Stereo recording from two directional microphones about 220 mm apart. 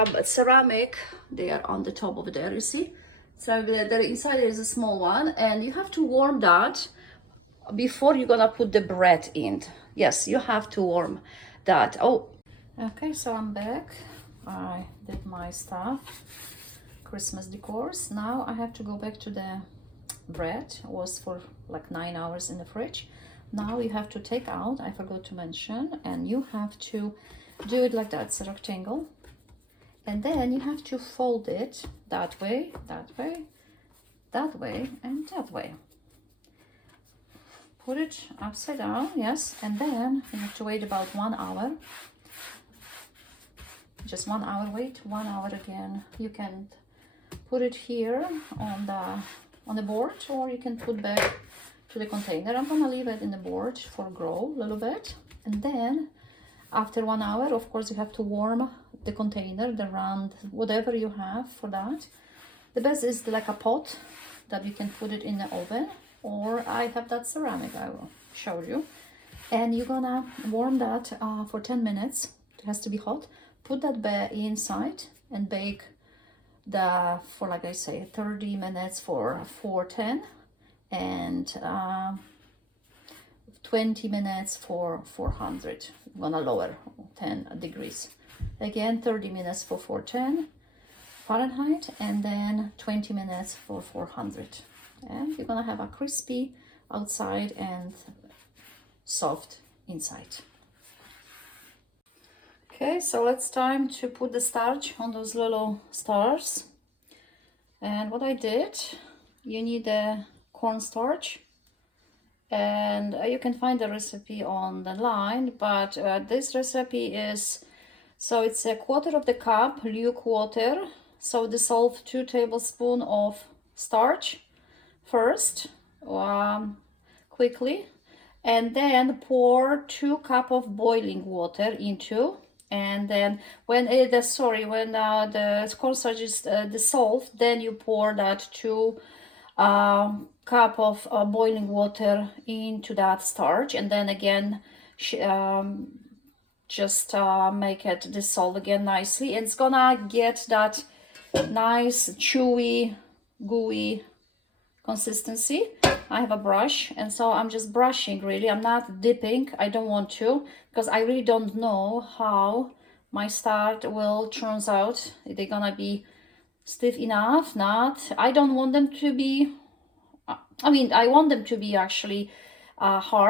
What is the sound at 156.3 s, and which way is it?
A woman's voice, 25° left (ahead or behind).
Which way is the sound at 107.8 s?
25° left (ahead or behind).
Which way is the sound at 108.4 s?
25° left (ahead or behind).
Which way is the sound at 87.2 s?
20° right (ahead or behind).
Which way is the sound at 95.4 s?
20° right (ahead or behind).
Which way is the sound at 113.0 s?
30° left (ahead or behind).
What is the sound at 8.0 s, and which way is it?
Speech, 5° left (ahead or behind).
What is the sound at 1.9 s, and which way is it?
A woman's voice, 20° left (ahead or behind).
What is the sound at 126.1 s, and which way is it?
Speech, 25° left (ahead or behind).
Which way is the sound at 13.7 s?
10° right (ahead or behind).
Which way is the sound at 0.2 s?
10° right (ahead or behind).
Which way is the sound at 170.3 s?
25° left (ahead or behind).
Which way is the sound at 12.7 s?
20° right (ahead or behind).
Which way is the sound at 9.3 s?
25° left (ahead or behind).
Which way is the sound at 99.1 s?
20° right (ahead or behind).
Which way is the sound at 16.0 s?
5° left (ahead or behind).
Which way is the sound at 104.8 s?
25° left (ahead or behind).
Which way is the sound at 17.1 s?
15° right (ahead or behind).